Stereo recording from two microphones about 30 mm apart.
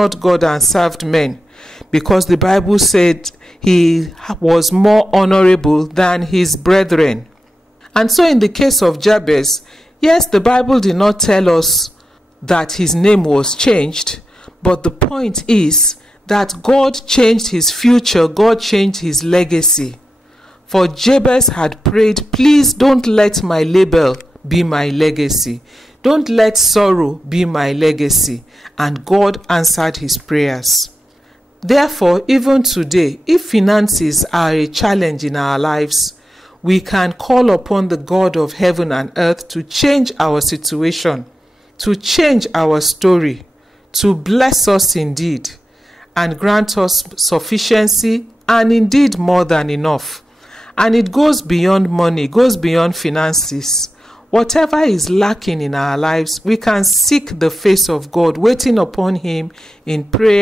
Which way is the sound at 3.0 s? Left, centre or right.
Centre.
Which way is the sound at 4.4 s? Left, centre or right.
Centre.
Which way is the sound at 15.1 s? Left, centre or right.
Centre.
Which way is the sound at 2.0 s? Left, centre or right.
Centre.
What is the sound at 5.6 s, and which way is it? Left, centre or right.
Speech, centre.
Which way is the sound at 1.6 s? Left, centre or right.
Centre.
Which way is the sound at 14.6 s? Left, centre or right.
Left.